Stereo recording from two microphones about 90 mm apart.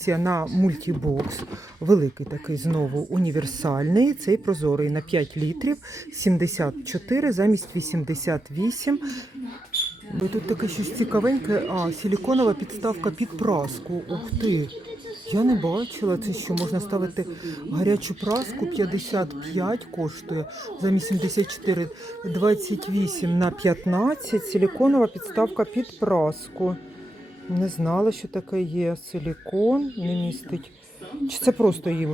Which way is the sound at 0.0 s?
35° right (ahead or behind).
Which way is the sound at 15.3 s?
50° right (ahead or behind).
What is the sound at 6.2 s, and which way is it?
Speech, 35° right (ahead or behind).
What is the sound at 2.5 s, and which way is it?
Speech, 50° right (ahead or behind).